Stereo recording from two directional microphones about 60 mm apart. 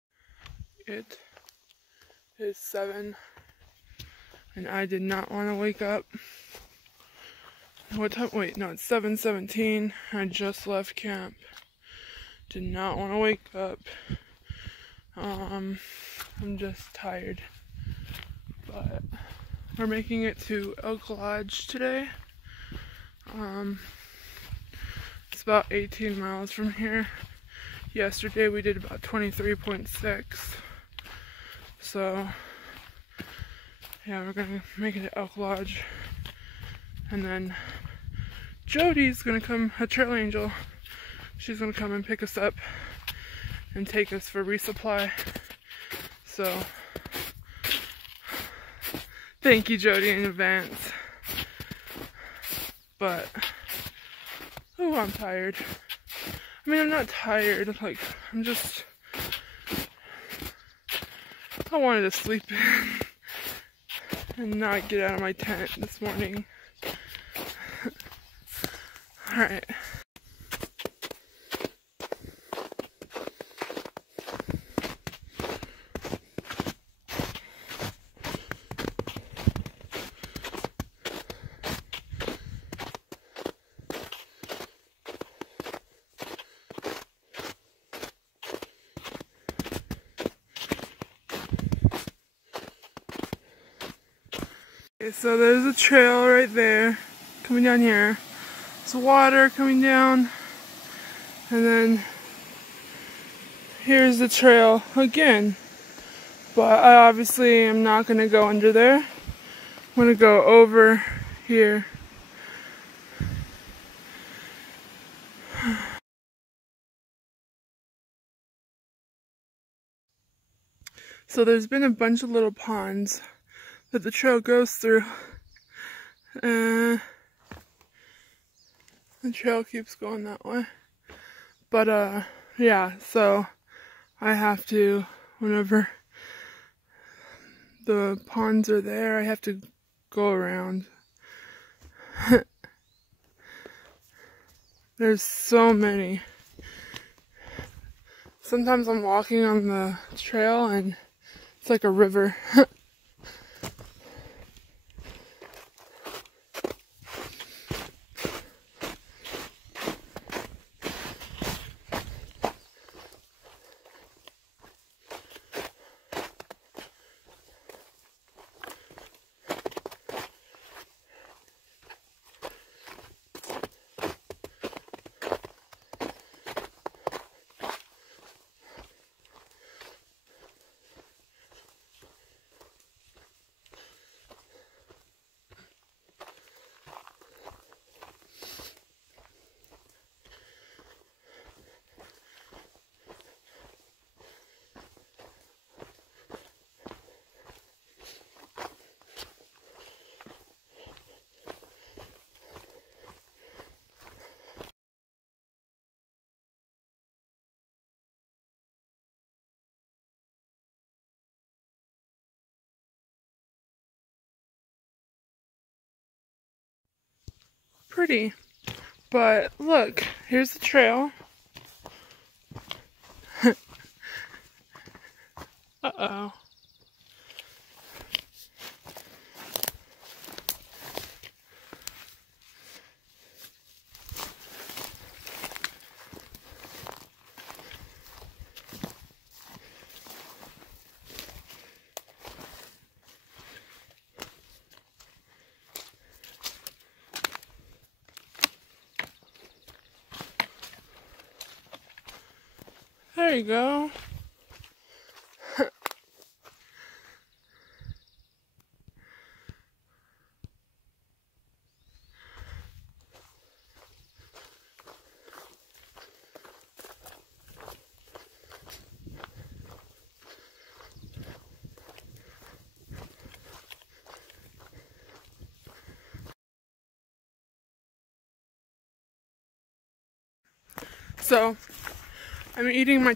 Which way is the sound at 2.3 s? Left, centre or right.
Right.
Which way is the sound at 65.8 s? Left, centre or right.
Left.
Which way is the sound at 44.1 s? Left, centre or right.
Centre.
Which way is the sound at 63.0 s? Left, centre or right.
Left.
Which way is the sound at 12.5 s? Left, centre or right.
Right.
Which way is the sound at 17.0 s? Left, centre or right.
Centre.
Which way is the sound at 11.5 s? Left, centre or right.
Right.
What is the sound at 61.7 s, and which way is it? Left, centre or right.
Speech, right.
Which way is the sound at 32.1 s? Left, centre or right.
Centre.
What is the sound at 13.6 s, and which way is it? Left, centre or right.
Speech, right.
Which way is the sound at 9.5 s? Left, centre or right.
Right.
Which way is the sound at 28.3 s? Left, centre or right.
Right.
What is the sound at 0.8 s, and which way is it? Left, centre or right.
Speech, right.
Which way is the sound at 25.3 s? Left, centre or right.
Right.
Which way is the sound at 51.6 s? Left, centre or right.
Centre.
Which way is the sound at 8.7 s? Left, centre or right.
Right.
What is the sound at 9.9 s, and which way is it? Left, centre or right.
Speech, right.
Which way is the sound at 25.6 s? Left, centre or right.
Right.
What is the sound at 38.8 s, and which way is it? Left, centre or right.
Speech, right.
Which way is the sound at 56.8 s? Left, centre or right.
Centre.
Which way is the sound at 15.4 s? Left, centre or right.
Right.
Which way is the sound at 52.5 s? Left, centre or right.
Left.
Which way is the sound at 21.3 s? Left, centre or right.
Centre.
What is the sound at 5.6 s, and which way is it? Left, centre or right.
Speech, right.